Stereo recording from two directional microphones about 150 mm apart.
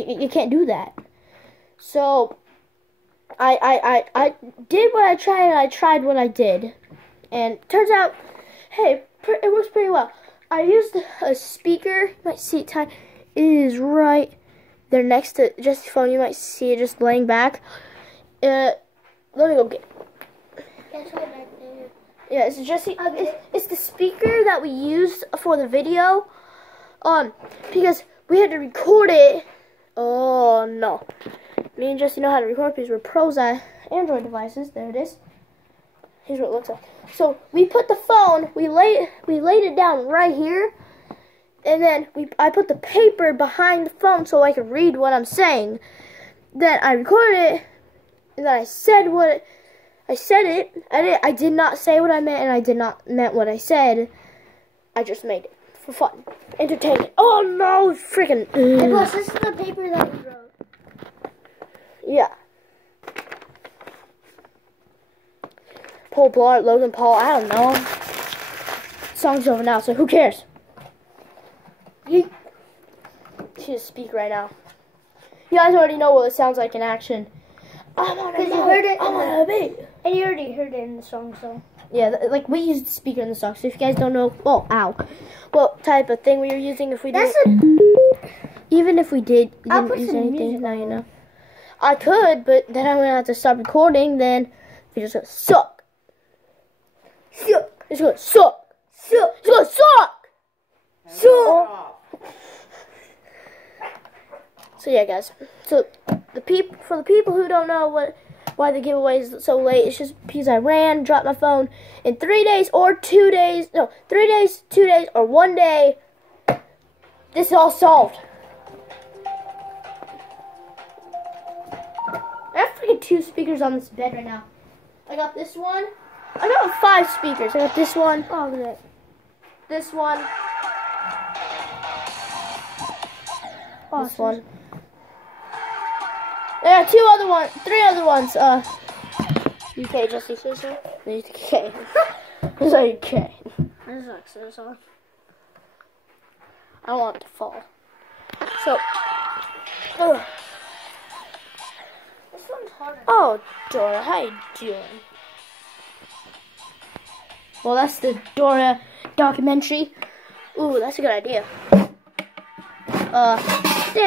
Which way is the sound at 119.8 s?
15° right (ahead or behind).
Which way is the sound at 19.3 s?
5° right (ahead or behind).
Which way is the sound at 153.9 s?
25° left (ahead or behind).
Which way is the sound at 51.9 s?
20° left (ahead or behind).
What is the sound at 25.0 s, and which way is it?
Speech, 10° left (ahead or behind).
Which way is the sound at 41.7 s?
25° left (ahead or behind).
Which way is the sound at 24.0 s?
10° right (ahead or behind).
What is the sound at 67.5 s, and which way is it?
Speech, 10° right (ahead or behind).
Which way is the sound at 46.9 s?
25° left (ahead or behind).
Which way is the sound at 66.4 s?
15° left (ahead or behind).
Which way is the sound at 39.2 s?
Centre (ahead or behind).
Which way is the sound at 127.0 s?
25° right (ahead or behind).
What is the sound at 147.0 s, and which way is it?
Speech, 20° left (ahead or behind).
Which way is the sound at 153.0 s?
15° left (ahead or behind).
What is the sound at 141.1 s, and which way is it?
Speech, 25° left (ahead or behind).